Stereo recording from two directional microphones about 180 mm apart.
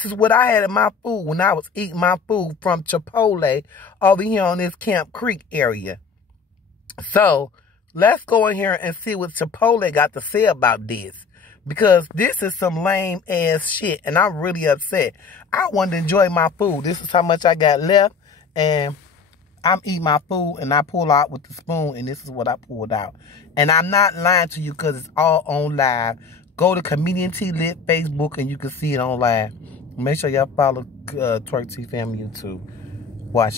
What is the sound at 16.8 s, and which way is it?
Speech, 25° left (ahead or behind).